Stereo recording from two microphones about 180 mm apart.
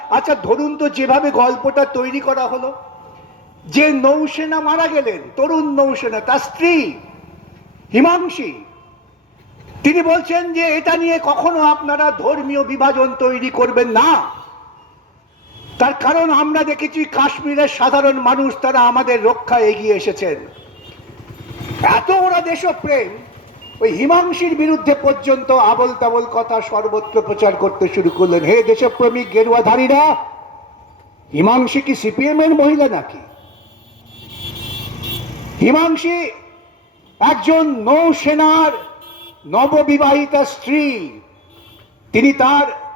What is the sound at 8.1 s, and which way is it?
A woman's voice, 45° left (ahead or behind).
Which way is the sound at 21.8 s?
45° left (ahead or behind).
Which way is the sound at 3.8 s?
45° left (ahead or behind).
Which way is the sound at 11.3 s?
45° left (ahead or behind).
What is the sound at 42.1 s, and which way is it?
Speech, 45° left (ahead or behind).